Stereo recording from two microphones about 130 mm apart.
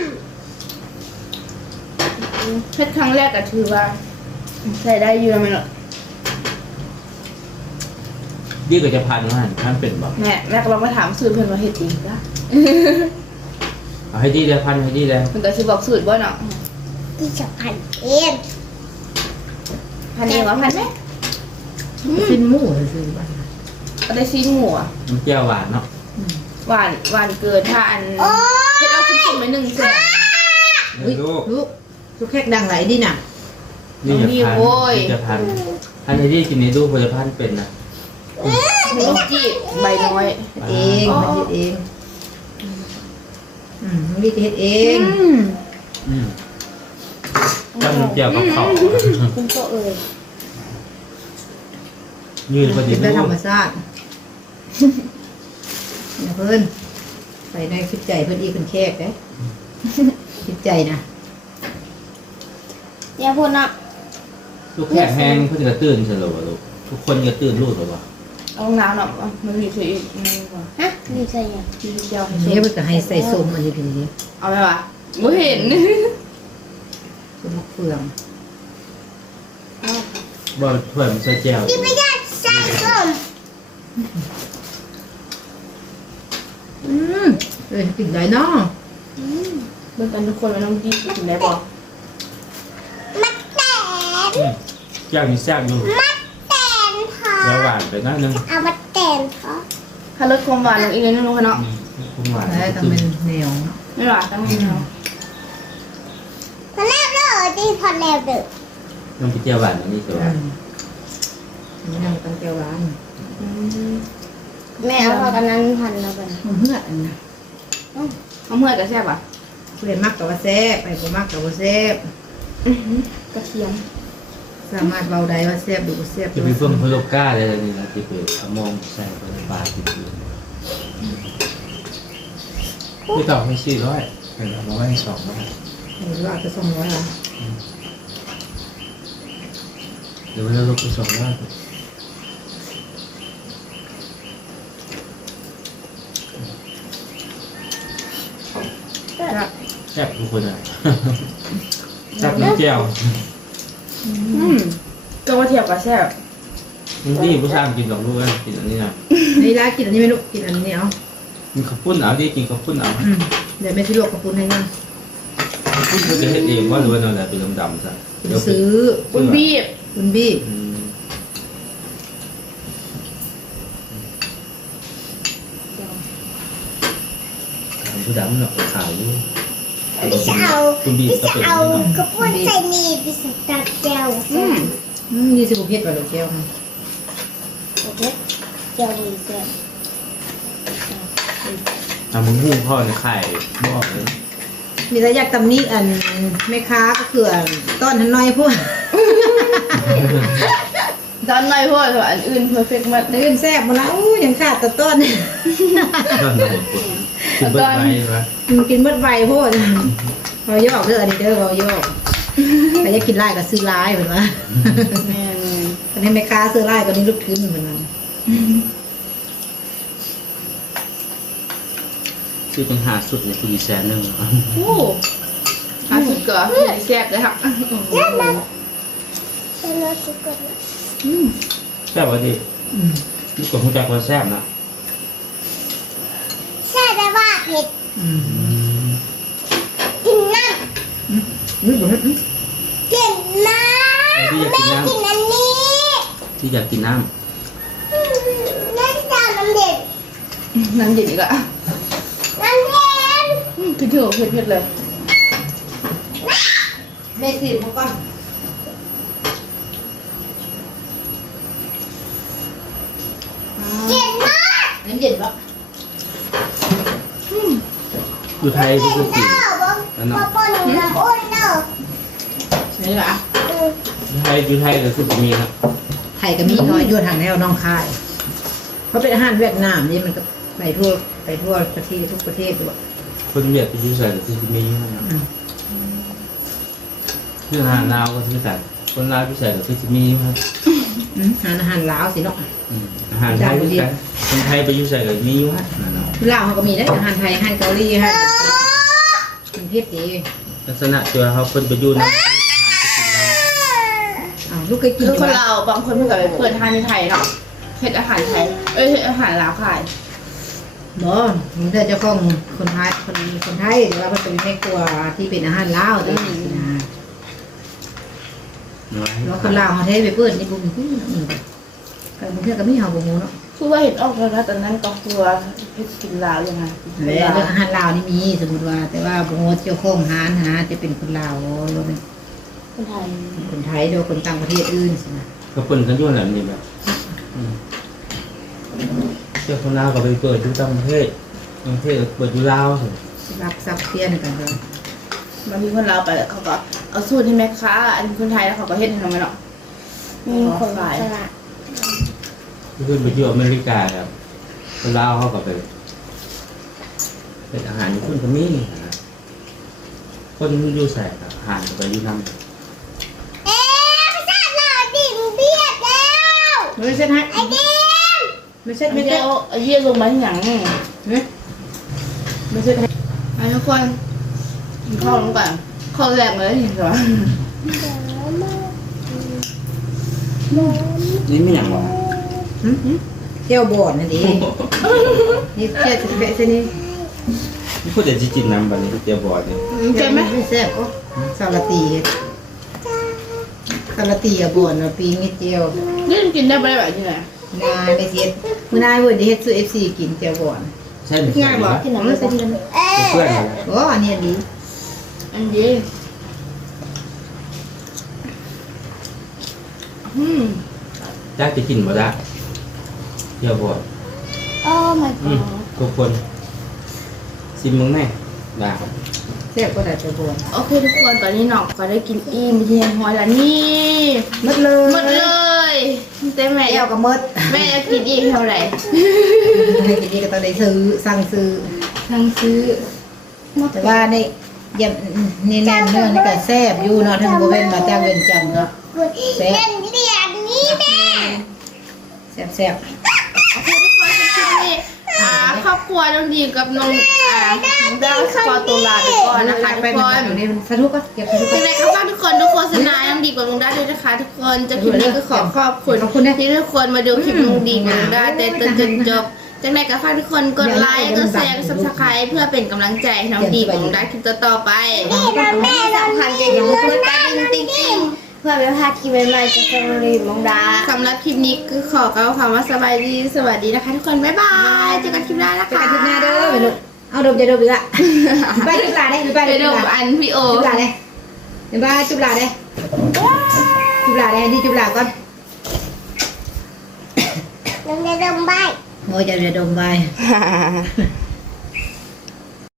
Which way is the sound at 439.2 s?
5° right (ahead or behind).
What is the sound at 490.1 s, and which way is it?
Speech, 60° right (ahead or behind).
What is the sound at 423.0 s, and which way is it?
Speech, 30° right (ahead or behind).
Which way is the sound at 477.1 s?
10° left (ahead or behind).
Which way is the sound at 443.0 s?
10° right (ahead or behind).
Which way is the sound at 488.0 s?
10° right (ahead or behind).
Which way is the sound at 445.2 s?
35° right (ahead or behind).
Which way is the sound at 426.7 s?
15° left (ahead or behind).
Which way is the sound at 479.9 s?
45° right (ahead or behind).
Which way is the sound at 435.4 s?
5° left (ahead or behind).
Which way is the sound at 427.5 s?
35° right (ahead or behind).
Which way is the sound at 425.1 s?
35° right (ahead or behind).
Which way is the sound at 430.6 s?
10° left (ahead or behind).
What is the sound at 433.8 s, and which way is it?
A child's voice, 5° left (ahead or behind).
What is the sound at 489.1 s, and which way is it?
A woman's voice, 10° left (ahead or behind).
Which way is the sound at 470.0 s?
25° right (ahead or behind).